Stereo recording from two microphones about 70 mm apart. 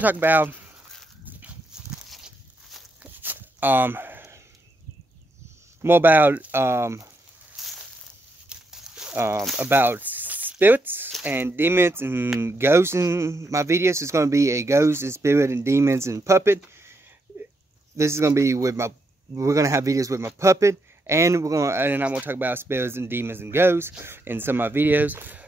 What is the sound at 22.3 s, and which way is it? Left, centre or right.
Speech, right.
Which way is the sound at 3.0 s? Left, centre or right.
Right.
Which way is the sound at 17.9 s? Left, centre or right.
Right.